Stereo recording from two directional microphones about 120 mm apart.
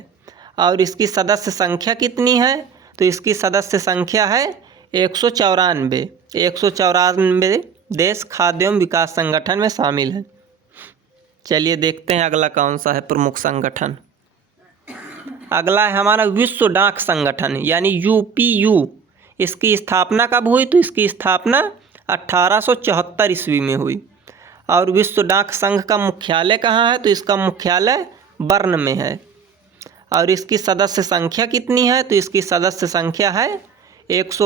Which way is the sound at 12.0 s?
70° right (ahead or behind).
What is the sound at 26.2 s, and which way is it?
A woman's voice, 40° right (ahead or behind).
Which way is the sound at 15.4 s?
20° right (ahead or behind).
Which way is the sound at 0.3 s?
35° right (ahead or behind).